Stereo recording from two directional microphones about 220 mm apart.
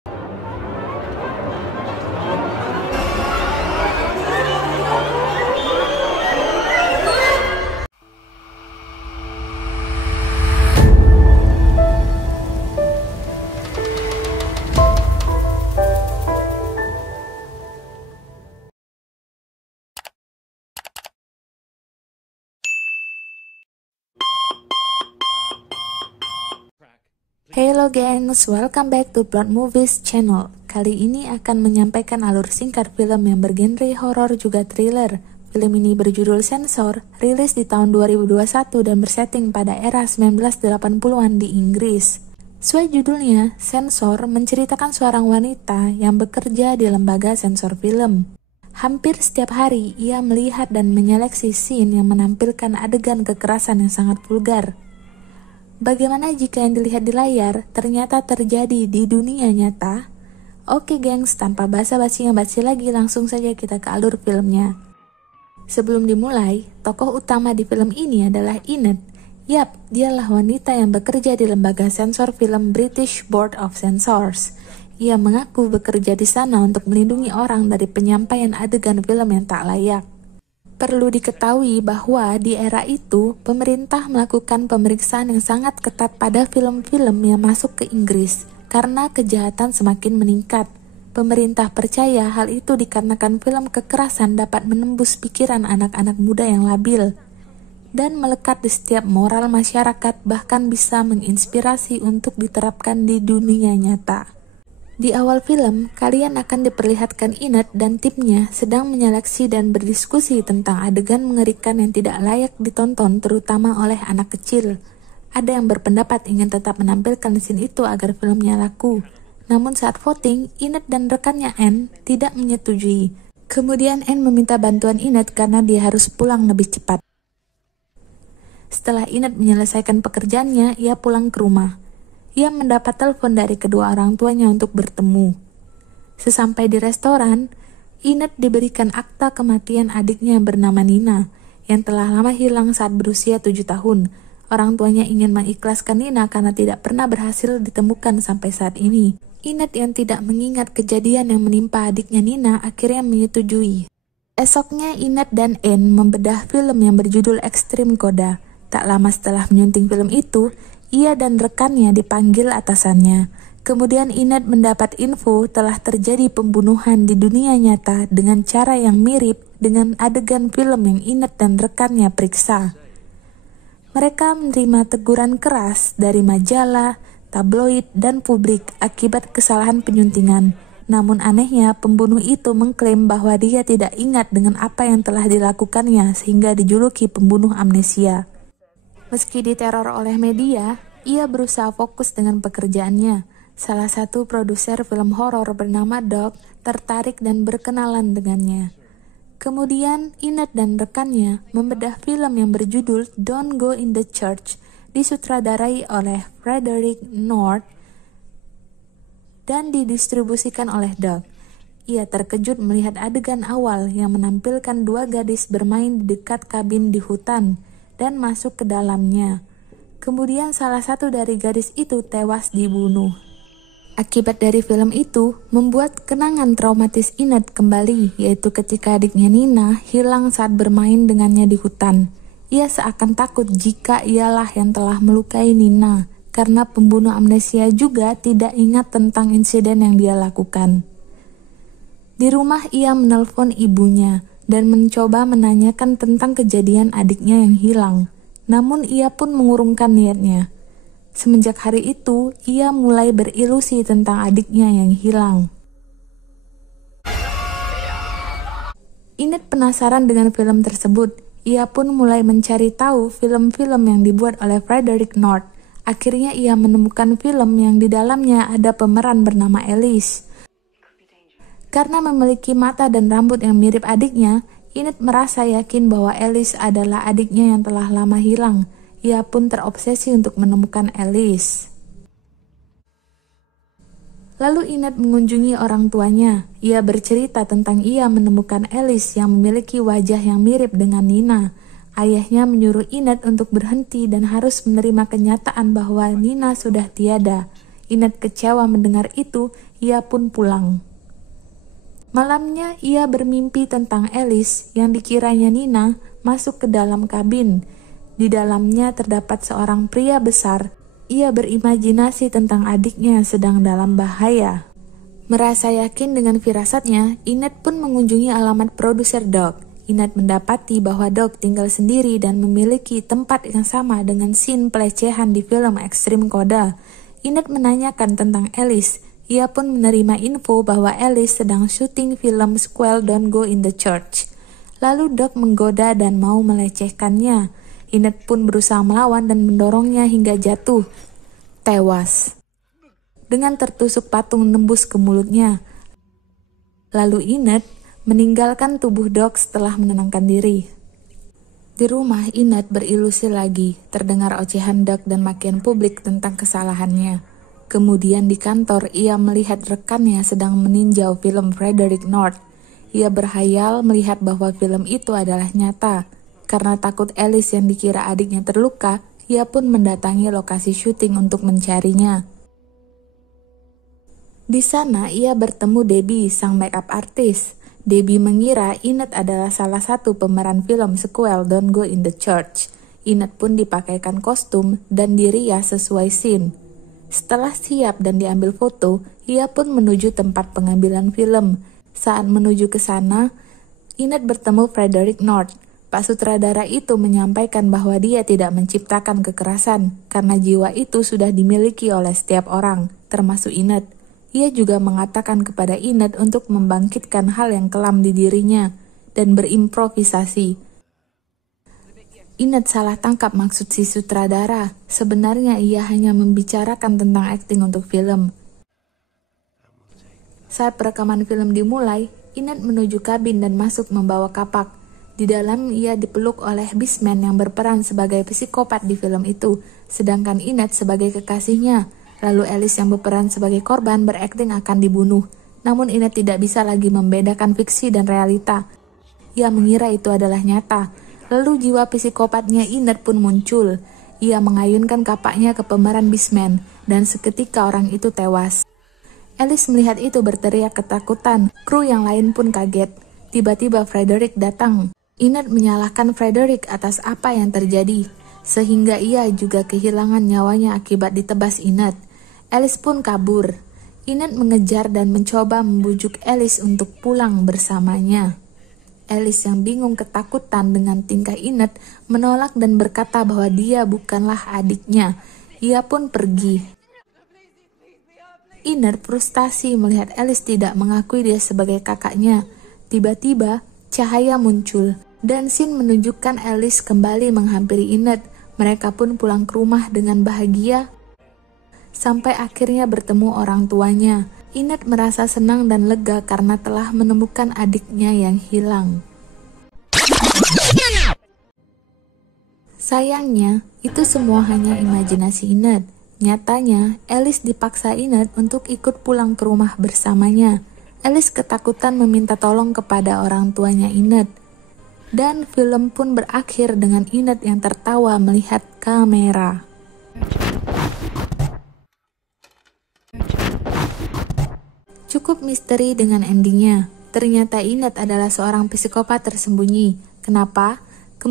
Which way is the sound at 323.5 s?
40° right (ahead or behind).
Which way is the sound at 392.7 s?
40° right (ahead or behind).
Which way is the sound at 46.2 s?
45° right (ahead or behind).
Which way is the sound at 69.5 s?
50° right (ahead or behind).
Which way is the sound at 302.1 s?
50° right (ahead or behind).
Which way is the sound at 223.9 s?
45° right (ahead or behind).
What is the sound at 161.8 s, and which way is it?
A woman's voice, 45° right (ahead or behind).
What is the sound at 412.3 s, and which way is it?
A woman's voice, 40° right (ahead or behind).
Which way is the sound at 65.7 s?
45° right (ahead or behind).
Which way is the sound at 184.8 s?
45° right (ahead or behind).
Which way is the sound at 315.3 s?
40° right (ahead or behind).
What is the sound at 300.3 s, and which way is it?
A woman's voice, 50° right (ahead or behind).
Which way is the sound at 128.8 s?
50° right (ahead or behind).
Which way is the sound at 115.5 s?
50° right (ahead or behind).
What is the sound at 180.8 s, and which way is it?
A woman's voice, 45° right (ahead or behind).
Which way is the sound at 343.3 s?
45° right (ahead or behind).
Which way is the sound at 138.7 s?
45° right (ahead or behind).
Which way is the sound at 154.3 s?
45° right (ahead or behind).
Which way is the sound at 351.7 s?
35° right (ahead or behind).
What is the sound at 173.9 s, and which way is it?
A woman's voice, 45° right (ahead or behind).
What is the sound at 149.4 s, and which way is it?
Speech, 40° right (ahead or behind).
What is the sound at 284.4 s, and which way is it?
A woman's voice, 50° right (ahead or behind).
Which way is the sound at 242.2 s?
45° right (ahead or behind).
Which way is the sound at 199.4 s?
45° right (ahead or behind).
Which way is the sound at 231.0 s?
45° right (ahead or behind).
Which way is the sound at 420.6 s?
40° right (ahead or behind).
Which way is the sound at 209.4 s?
45° right (ahead or behind).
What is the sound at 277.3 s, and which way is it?
A woman's voice, 50° right (ahead or behind).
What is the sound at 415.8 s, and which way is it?
A woman's voice, 40° right (ahead or behind).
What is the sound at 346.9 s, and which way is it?
Speech, 40° right (ahead or behind).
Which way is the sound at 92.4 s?
45° right (ahead or behind).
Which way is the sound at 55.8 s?
45° right (ahead or behind).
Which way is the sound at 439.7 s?
45° right (ahead or behind).